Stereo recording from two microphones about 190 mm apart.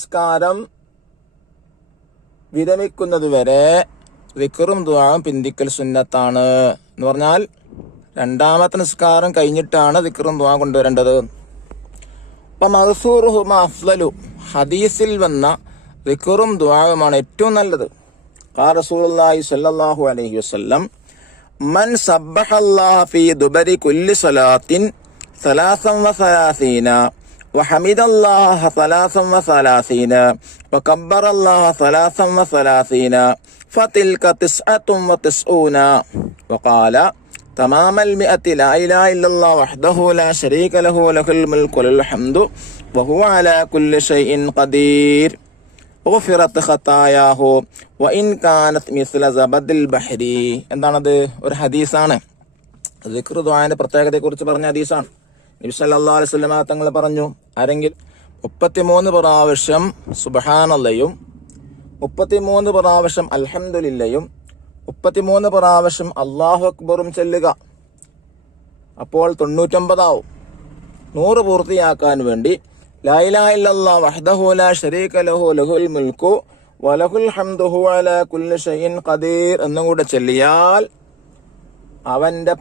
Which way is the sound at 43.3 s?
40° left (ahead or behind).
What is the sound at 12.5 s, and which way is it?
Speech, 50° left (ahead or behind).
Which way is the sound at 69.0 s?
5° left (ahead or behind).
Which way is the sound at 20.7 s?
40° left (ahead or behind).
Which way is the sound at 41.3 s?
40° left (ahead or behind).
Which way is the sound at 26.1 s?
45° left (ahead or behind).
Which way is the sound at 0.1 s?
20° left (ahead or behind).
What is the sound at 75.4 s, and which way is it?
A man's voice, 30° left (ahead or behind).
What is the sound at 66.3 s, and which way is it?
A man's voice, centre (ahead or behind).